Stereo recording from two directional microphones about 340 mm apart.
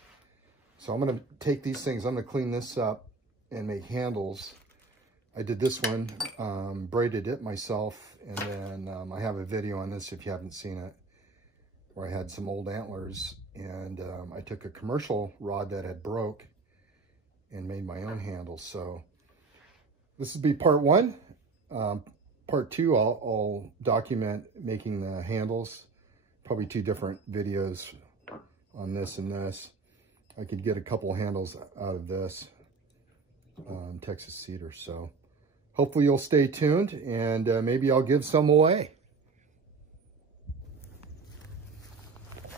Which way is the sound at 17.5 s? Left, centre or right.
Centre.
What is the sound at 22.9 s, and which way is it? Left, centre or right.
Speech, right.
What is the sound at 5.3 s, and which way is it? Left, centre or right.
Speech, centre.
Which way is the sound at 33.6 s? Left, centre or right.
Centre.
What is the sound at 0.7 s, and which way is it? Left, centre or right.
Speech, centre.